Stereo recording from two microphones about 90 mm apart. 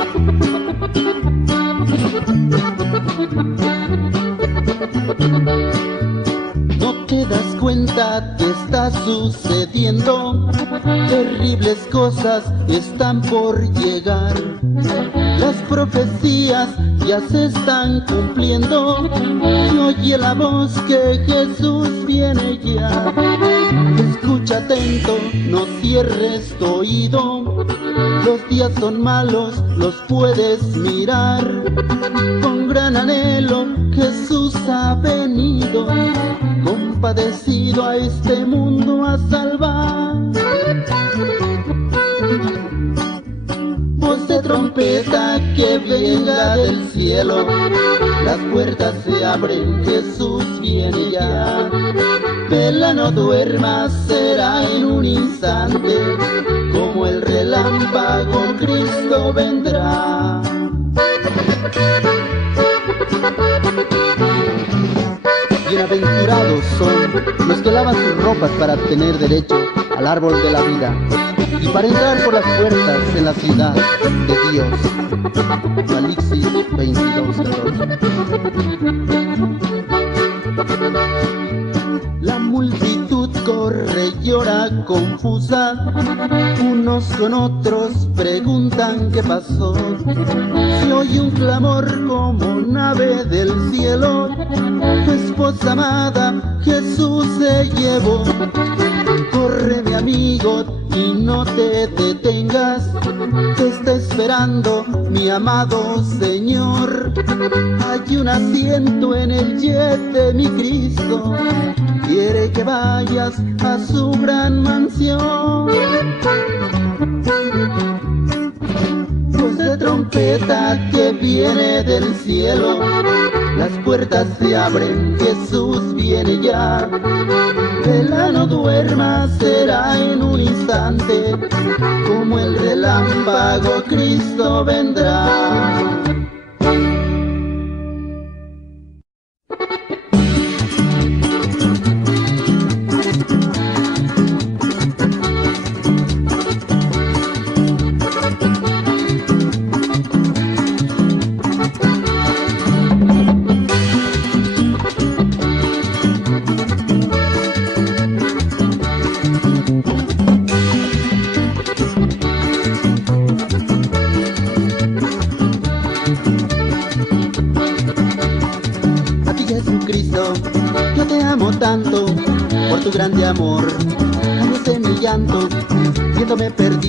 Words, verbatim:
No te das cuenta que está sucediendo, terribles cosas están por llegar. Las profecías ya se están cumpliendo, y oye la voz que Jesús viene ya. Escucha atento, no cierres tu oído, los días son malos, los puedes mirar. Con gran anhelo Jesús ha venido, compadecido a este mundo a salvar. Voz de trompeta que venga del cielo, las puertas se abren, Jesús viene ya. Vela, no duermas, será en un instante, como el relámpago Cristo vendrá. Bienaventurados son los que lavan sus ropas para tener derecho al árbol de la vida y para entrar por las puertas en la ciudad de Dios. Apocalipsis veintidós, catorce. La multitud corre y llora confusa, unos con otros preguntan qué pasó. Se oye un clamor como nave del cielo, tu esposa amada Jesús se llevó. Corre, mi amigo, y no te detengas, te está esperando mi amado Señor. Hay un asiento en el jet de mi Cristo, quiere que vayas a su gran mansión. Voz de trompeta que viene del cielo, las puertas se abren, Jesús viene ya. Vela, no duerma, será en un instante, como el relámpago Cristo vendrá. Yo te amo tanto, por tu grande amor, cambiaste mi llanto, viéndome perdido.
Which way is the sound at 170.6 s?
45° left (ahead or behind).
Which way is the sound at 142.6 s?
40° left (ahead or behind).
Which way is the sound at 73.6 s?
50° left (ahead or behind).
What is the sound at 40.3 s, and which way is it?
Music, 50° left (ahead or behind).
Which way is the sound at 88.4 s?
45° left (ahead or behind).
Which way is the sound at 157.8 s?
45° left (ahead or behind).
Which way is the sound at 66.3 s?
50° left (ahead or behind).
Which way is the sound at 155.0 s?
45° left (ahead or behind).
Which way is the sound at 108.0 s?
45° left (ahead or behind).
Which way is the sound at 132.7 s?
40° left (ahead or behind).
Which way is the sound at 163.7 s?
45° left (ahead or behind).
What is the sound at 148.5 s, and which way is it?
Music, 55° left (ahead or behind).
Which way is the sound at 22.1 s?
45° left (ahead or behind).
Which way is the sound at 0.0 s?
50° left (ahead or behind).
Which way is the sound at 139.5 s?
50° left (ahead or behind).